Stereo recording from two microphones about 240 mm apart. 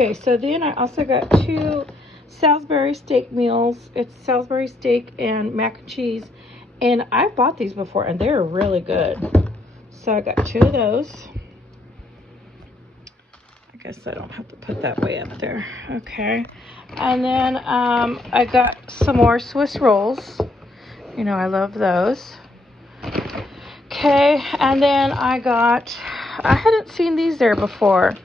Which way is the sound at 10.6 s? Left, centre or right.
Centre.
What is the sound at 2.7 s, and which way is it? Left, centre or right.
Speech, right.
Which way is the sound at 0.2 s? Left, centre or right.
Right.